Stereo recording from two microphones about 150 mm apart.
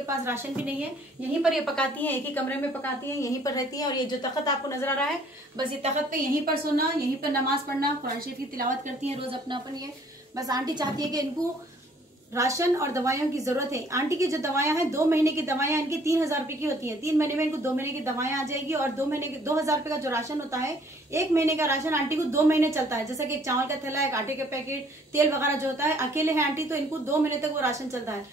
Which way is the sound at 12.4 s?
20° right (ahead or behind).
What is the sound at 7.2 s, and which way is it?
A woman's voice, 90° right.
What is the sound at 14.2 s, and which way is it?
A woman's voice, 20° right (ahead or behind).